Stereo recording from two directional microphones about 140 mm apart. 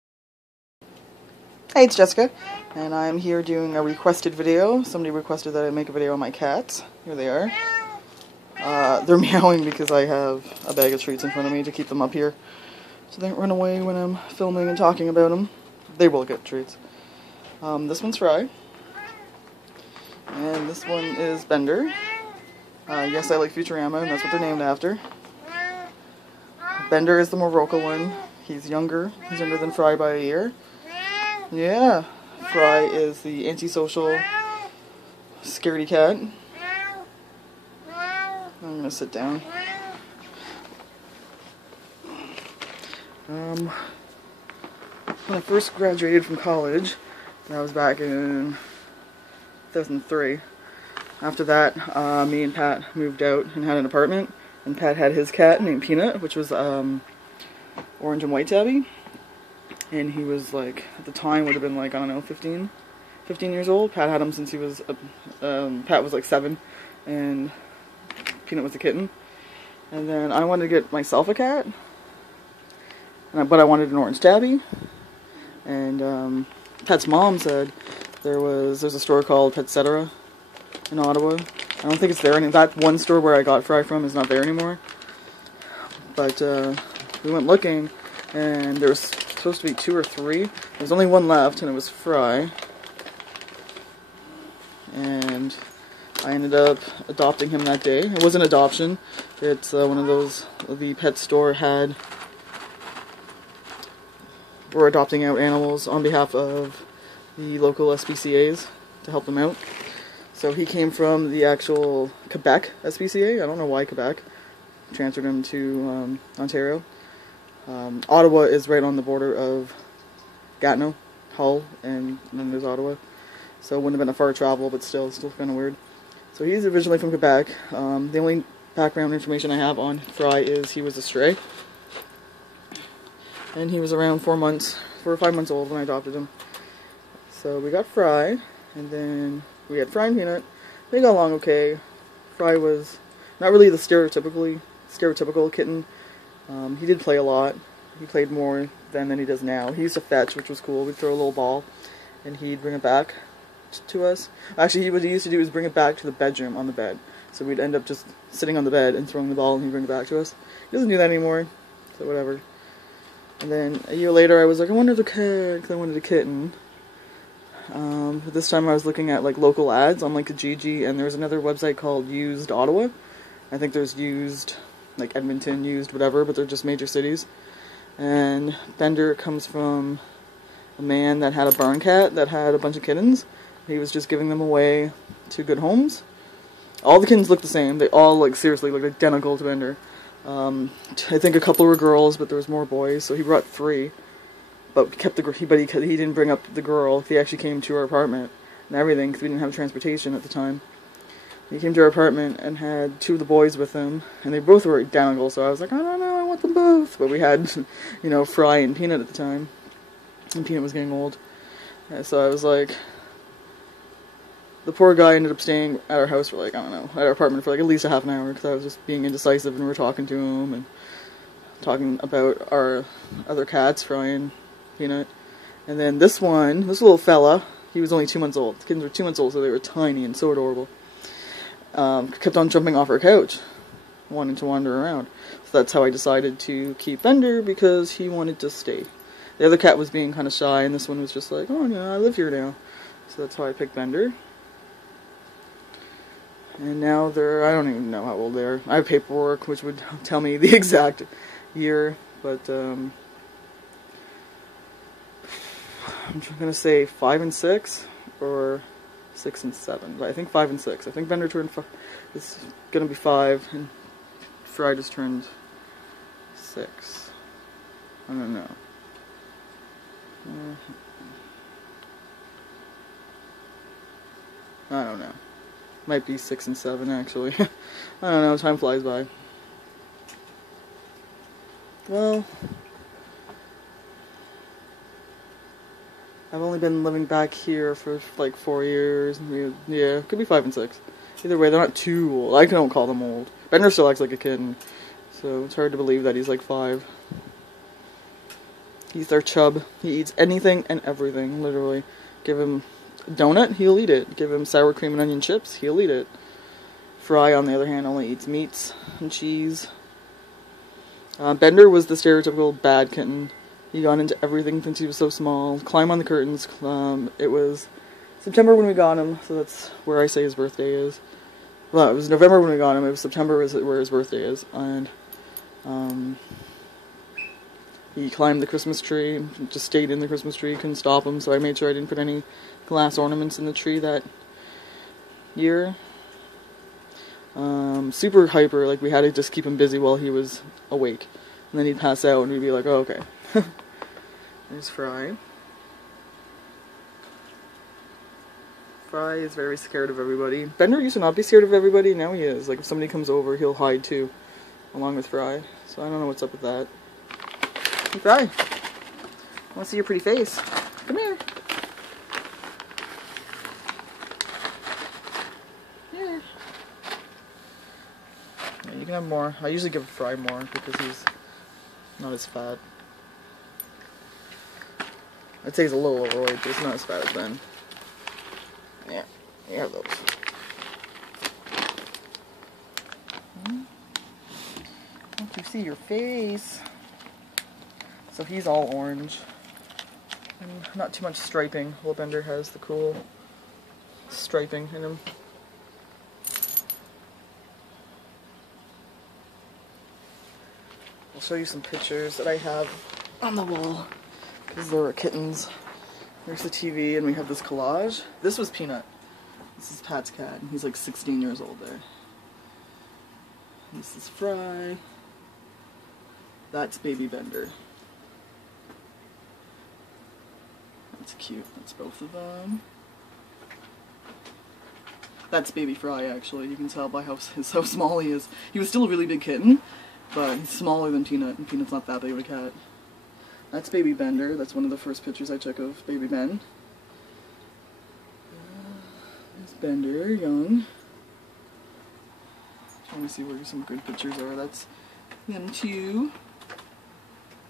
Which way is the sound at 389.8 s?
Centre (ahead or behind).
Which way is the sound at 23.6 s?
5° right (ahead or behind).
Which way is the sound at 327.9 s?
25° left (ahead or behind).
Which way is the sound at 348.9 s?
15° left (ahead or behind).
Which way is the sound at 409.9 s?
30° left (ahead or behind).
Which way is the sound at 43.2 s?
15° left (ahead or behind).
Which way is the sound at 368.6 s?
30° left (ahead or behind).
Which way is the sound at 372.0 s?
30° left (ahead or behind).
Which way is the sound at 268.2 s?
20° left (ahead or behind).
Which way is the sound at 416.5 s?
35° left (ahead or behind).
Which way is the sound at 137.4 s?
20° left (ahead or behind).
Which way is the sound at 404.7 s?
15° left (ahead or behind).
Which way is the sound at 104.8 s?
25° left (ahead or behind).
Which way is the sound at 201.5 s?
20° left (ahead or behind).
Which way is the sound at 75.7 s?
20° left (ahead or behind).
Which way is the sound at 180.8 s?
25° left (ahead or behind).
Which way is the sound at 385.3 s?
15° left (ahead or behind).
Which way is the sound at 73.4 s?
20° left (ahead or behind).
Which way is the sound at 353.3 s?
20° left (ahead or behind).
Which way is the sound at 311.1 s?
30° left (ahead or behind).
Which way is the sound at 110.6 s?
25° left (ahead or behind).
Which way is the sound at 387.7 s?
15° left (ahead or behind).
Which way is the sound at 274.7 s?
25° left (ahead or behind).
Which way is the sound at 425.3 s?
35° left (ahead or behind).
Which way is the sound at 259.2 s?
20° left (ahead or behind).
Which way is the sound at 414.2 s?
35° left (ahead or behind).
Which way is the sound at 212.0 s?
30° left (ahead or behind).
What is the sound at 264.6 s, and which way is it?
Speech, 20° left (ahead or behind).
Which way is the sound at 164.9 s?
30° left (ahead or behind).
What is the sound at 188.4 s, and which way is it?
Speech, 20° left (ahead or behind).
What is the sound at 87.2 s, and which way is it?
Speech, 20° left (ahead or behind).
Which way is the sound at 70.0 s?
10° left (ahead or behind).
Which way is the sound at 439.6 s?
35° left (ahead or behind).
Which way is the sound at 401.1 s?
20° left (ahead or behind).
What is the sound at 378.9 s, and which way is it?
Speech, 30° left (ahead or behind).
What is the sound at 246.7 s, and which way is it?
Speech, 20° left (ahead or behind).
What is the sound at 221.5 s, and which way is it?
Speech, 25° left (ahead or behind).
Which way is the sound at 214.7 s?
25° left (ahead or behind).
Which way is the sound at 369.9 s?
15° left (ahead or behind).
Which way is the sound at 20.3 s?
Centre (ahead or behind).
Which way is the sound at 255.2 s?
20° left (ahead or behind).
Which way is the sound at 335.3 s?
30° left (ahead or behind).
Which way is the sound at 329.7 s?
30° left (ahead or behind).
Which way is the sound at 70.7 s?
15° left (ahead or behind).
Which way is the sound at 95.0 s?
30° left (ahead or behind).